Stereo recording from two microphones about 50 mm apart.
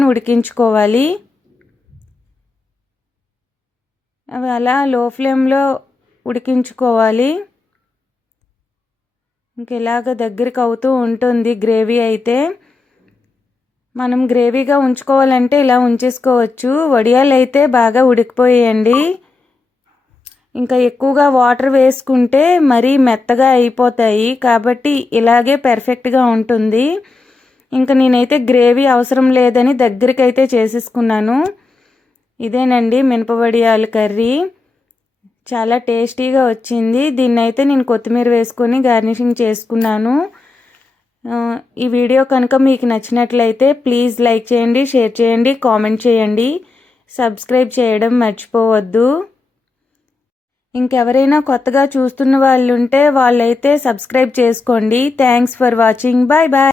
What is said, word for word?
ఉడికించుకోవాలి. అవి అలా లో ఫ్లేమ్లో ఉడికించుకోవాలి. ఇంకెలాగ దగ్గరికి అవుతూ ఉంటుంది గ్రేవీ అయితే. మనం గ్రేవీగా ఉంచుకోవాలంటే ఇలా ఉంచేసుకోవచ్చు. వడియాలు అయితే బాగా ఉడికిపోయాయండి. ఇంకా ఎక్కువగా వాటర్ వేసుకుంటే మరీ మెత్తగా అయిపోతాయి, కాబట్టి ఇలాగే పర్ఫెక్ట్గా ఉంటుంది. ఇంకా నేనైతే గ్రేవీ అవసరం లేదని దగ్గరికి అయితే చేసేసుకున్నాను. ఇదేనండి మినప వడియాల కర్రీ. చాలా టేస్టీగా వచ్చింది. దీన్ని అయితే నేను కొత్తిమీర వేసుకొని గార్నిషింగ్ చేసుకున్నాను. ఈ వీడియో కనుక మీకు నచ్చినట్లయితే ప్లీజ్ లైక్ చేయండి, షేర్ చేయండి, కామెంట్ చేయండి, సబ్స్క్రైబ్ చేయడం మర్చిపోవద్దు. ఇంకెవరైనా కొత్తగా చూస్తున్న వాళ్ళు ఉంటే వాళ్ళైతే సబ్స్క్రైబ్ చేసుకోండి. Thanks for watching. Bye bye.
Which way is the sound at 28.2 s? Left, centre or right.
Left.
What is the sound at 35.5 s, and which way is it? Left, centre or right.
Speech, left.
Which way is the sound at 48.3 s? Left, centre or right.
Left.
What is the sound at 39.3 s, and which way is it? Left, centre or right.
Speech, left.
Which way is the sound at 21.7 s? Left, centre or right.
Left.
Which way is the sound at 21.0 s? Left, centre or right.
Centre.